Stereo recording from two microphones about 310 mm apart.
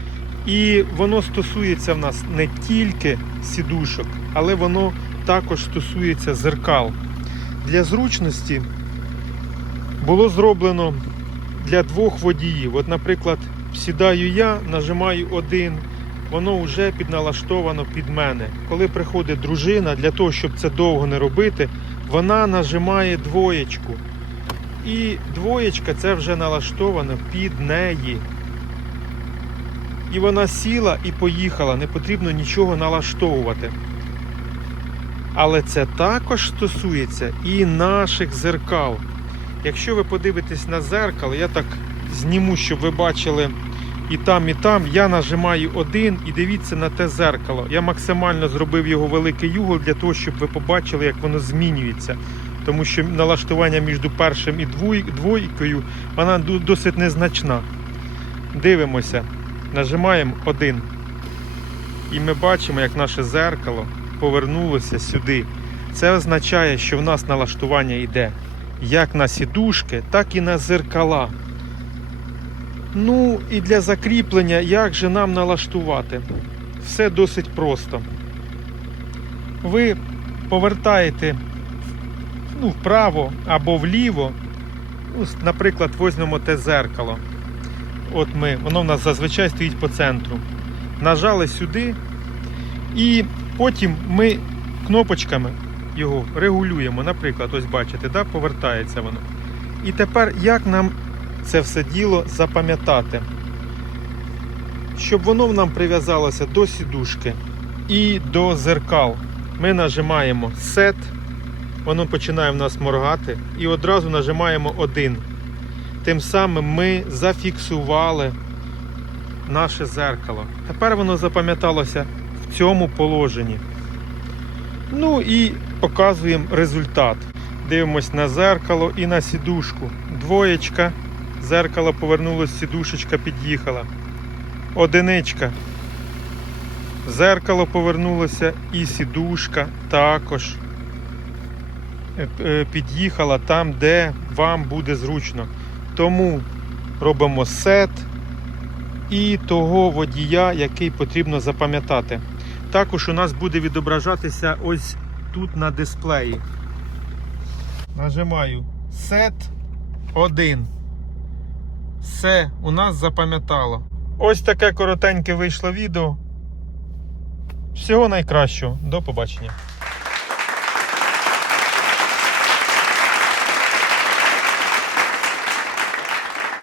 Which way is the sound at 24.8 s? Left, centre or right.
Centre.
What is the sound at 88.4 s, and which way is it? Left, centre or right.
Speech, centre.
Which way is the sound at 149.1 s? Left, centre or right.
Centre.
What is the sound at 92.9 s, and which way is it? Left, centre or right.
Speech, centre.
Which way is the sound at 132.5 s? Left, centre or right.
Centre.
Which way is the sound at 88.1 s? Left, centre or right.
Centre.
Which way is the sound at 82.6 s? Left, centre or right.
Centre.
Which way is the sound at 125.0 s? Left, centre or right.
Centre.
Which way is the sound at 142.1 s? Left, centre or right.
Centre.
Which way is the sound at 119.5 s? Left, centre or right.
Centre.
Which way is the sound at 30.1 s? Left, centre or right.
Centre.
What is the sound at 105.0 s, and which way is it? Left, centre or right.
Speech, centre.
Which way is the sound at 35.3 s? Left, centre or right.
Centre.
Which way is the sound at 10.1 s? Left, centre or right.
Centre.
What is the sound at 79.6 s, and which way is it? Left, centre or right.
Speech, centre.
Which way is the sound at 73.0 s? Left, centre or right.
Centre.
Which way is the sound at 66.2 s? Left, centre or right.
Centre.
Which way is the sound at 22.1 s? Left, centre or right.
Centre.